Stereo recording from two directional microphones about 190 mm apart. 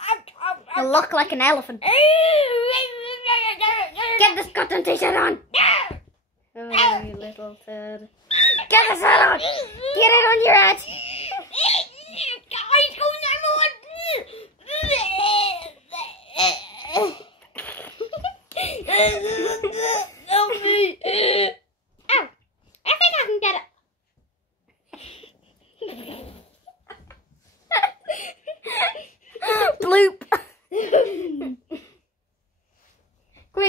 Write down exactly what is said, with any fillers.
You look like an elephant. Get this cotton t-shirt on. Oh, you little turd. Get this hat on. Get it on your head. Help me. Oh, I think I can get it. Bloop.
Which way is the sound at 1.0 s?
10° left (ahead or behind).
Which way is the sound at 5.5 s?
30° left (ahead or behind).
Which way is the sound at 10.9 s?
30° left (ahead or behind).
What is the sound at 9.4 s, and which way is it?
A child's voice, 25° left (ahead or behind).